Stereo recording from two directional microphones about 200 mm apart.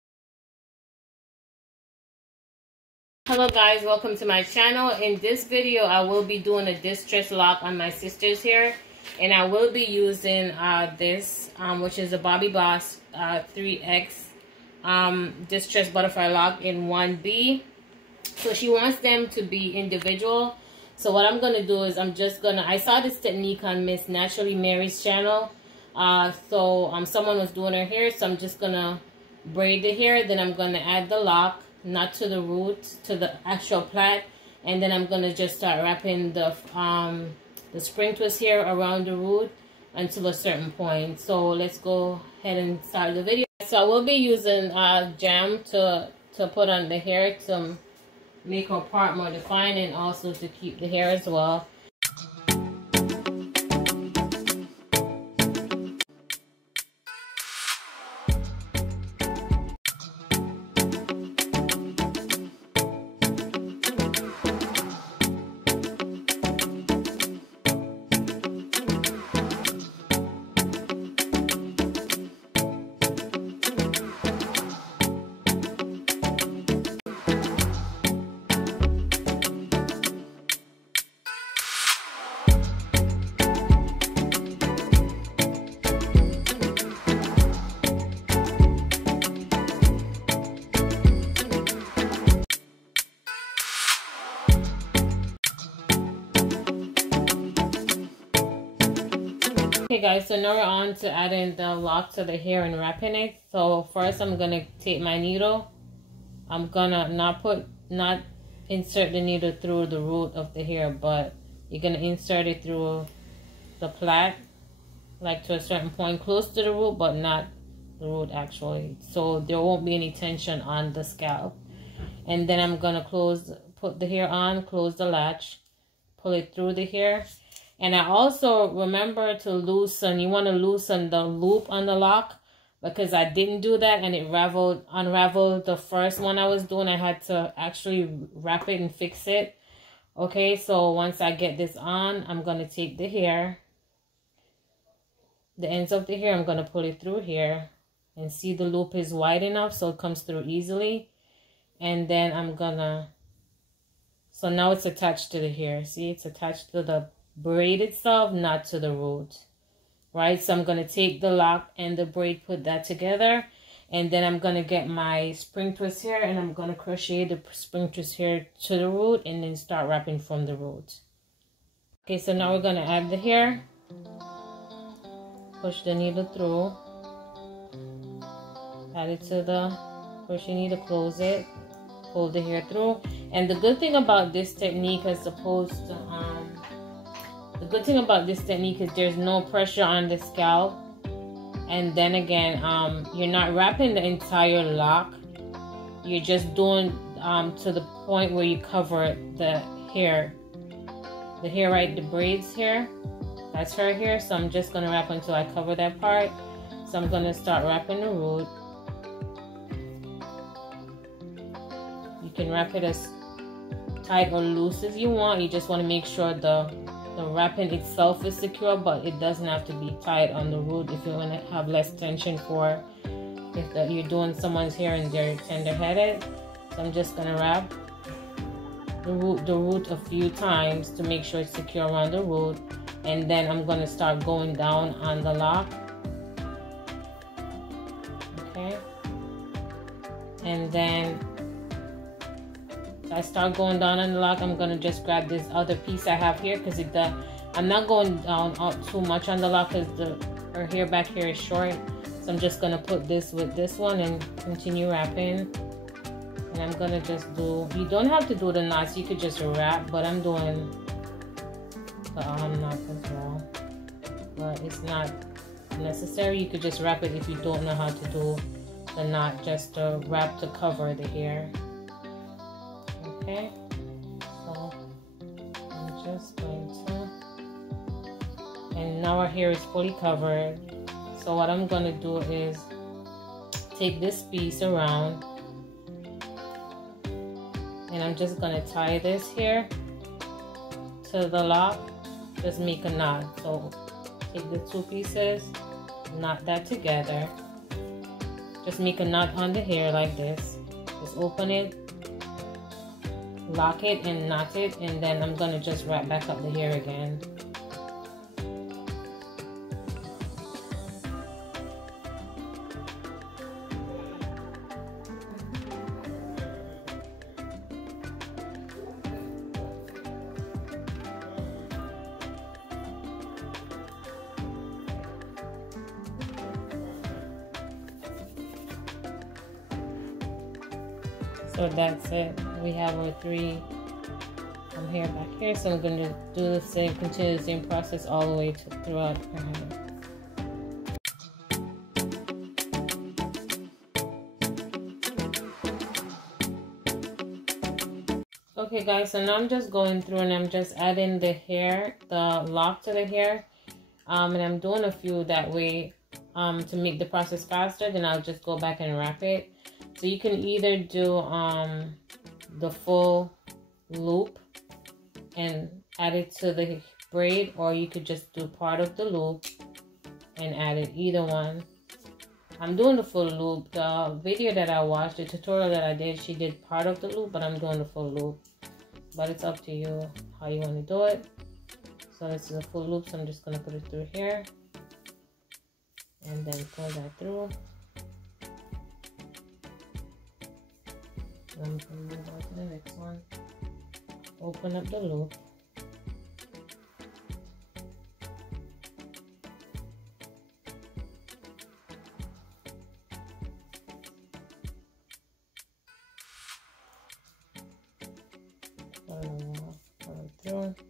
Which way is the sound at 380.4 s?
25° right (ahead or behind).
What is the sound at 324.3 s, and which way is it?
Music, centre (ahead or behind).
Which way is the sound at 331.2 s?
Centre (ahead or behind).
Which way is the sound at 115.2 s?
25° right (ahead or behind).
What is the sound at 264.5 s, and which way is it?
Speech, centre (ahead or behind).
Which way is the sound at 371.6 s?
Centre (ahead or behind).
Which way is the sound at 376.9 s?
Centre (ahead or behind).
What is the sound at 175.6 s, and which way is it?
Speech, 25° right (ahead or behind).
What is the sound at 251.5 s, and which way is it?
Speech, centre (ahead or behind).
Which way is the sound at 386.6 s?
Centre (ahead or behind).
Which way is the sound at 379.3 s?
25° right (ahead or behind).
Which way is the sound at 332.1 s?
30° right (ahead or behind).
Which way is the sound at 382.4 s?
Centre (ahead or behind).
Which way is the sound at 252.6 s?
25° right (ahead or behind).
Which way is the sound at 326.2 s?
Centre (ahead or behind).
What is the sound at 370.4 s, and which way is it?
Speech, 25° right (ahead or behind).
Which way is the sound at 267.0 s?
Centre (ahead or behind).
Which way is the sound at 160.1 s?
25° right (ahead or behind).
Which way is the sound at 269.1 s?
25° right (ahead or behind).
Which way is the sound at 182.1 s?
25° right (ahead or behind).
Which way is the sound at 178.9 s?
30° right (ahead or behind).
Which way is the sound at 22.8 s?
25° right (ahead or behind).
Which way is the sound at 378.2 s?
Centre (ahead or behind).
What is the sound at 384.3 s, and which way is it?
Music, centre (ahead or behind).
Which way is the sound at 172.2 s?
30° right (ahead or behind).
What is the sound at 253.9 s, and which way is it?
Speech, centre (ahead or behind).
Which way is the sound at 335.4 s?
30° right (ahead or behind).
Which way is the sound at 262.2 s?
Centre (ahead or behind).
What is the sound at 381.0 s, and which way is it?
Music, centre (ahead or behind).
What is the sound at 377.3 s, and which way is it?
Speech, 20° right (ahead or behind).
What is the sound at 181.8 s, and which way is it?
Music, centre (ahead or behind).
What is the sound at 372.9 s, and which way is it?
Speech, 25° right (ahead or behind).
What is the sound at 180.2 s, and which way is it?
Speech, 25° right (ahead or behind).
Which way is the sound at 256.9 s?
Centre (ahead or behind).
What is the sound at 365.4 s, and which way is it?
Speech, 25° right (ahead or behind).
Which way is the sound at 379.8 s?
Centre (ahead or behind).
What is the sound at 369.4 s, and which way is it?
Music, centre (ahead or behind).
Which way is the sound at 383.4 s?
Centre (ahead or behind).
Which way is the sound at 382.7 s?
25° right (ahead or behind).